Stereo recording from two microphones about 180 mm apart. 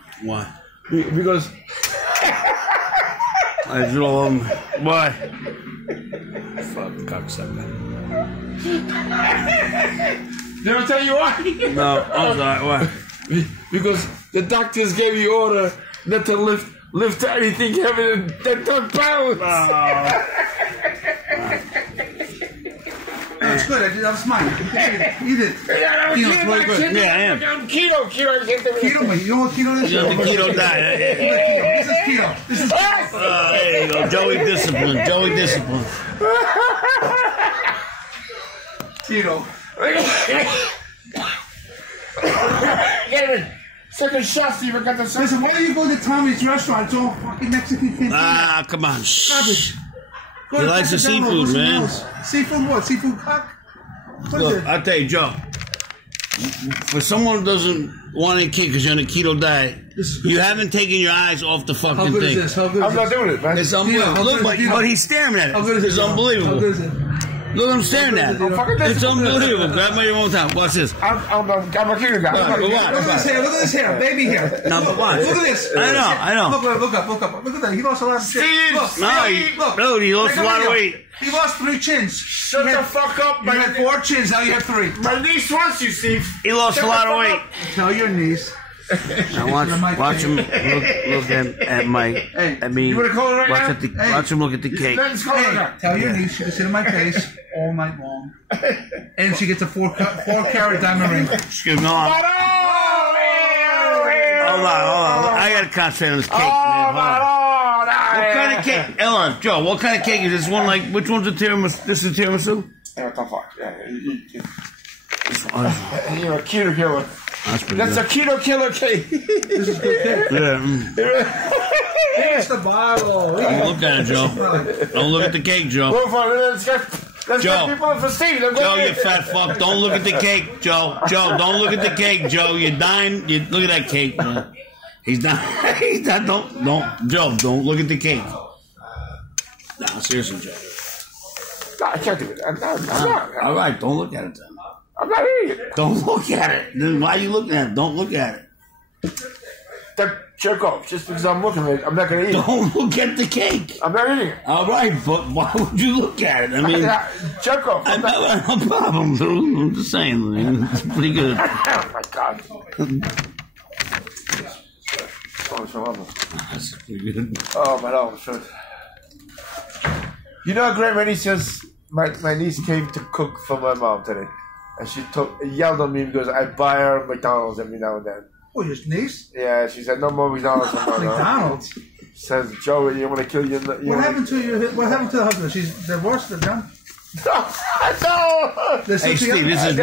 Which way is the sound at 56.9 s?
25° right (ahead or behind).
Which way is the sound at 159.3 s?
5° right (ahead or behind).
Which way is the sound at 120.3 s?
15° right (ahead or behind).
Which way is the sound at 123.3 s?
30° right (ahead or behind).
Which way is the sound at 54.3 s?
20° right (ahead or behind).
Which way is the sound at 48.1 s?
25° right (ahead or behind).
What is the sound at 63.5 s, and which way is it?
A man's voice, 25° right (ahead or behind).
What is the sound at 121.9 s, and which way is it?
Chuckle, 35° left (ahead or behind).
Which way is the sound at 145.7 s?
20° right (ahead or behind).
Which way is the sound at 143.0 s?
20° right (ahead or behind).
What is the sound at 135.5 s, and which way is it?
A man's voice, 25° right (ahead or behind).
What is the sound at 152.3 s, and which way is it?
Speech, 30° right (ahead or behind).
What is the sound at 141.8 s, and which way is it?
Speech, 10° left (ahead or behind).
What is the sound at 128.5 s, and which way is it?
A man's voice, 25° right (ahead or behind).